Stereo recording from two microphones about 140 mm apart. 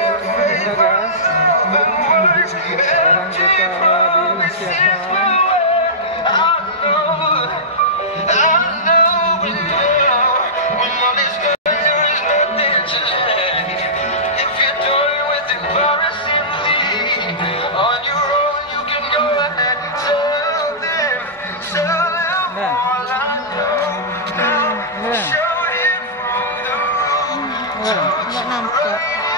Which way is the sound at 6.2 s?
30° left (ahead or behind).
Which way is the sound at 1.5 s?
55° left (ahead or behind).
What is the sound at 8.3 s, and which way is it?
Music, 60° left (ahead or behind).